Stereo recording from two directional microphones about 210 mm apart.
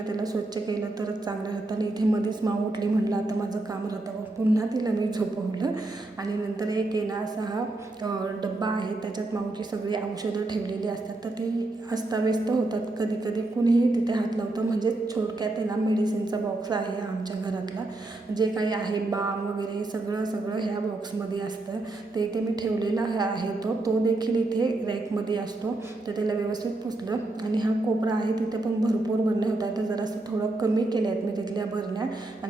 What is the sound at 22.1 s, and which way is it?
A woman's voice, 20° right (ahead or behind).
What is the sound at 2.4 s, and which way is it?
A woman's voice, 15° right (ahead or behind).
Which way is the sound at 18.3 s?
20° right (ahead or behind).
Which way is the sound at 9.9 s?
20° right (ahead or behind).